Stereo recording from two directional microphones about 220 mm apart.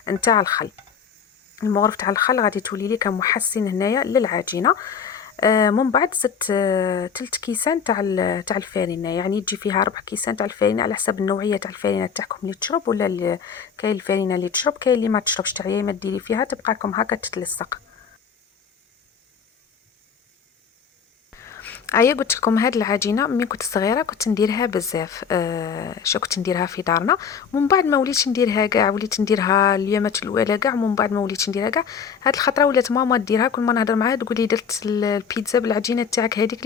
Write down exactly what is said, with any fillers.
نتاع الخل. المغرف تاع الخل غادي تولي لي كمحسن هنايا للعجينه. آه من بعد زدت ثلاث آه كيسان تاع تاع الفارينه، يعني تجي فيها اربع كيسان تاع الفارينه على حسب النوعيه تاع الفارينه تاعكم اللي تشرب، ولا اللي كاين الفارينه اللي تشرب كاين اللي ما تشربش، تاعي ما ديري فيها تبقاكم هكا تتلصق. ايا قلت لكم هاد العجينه ملي كنت صغيره كنت نديرها بزاف. آه شو كنت نديرها في دارنا، ومن بعد ما وليتش نديرها كاع، وليت نديرها اليامات الاولى كاع، ومن بعد ما وليتش نديرها كاع. هاد الخطره ولات ماما ديرها، كل ما نهضر معاها تقول لي درت البيتزا بالعجينه تاعك هذيك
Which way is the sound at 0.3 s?
15° left (ahead or behind).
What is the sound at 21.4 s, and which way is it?
Speech, 10° left (ahead or behind).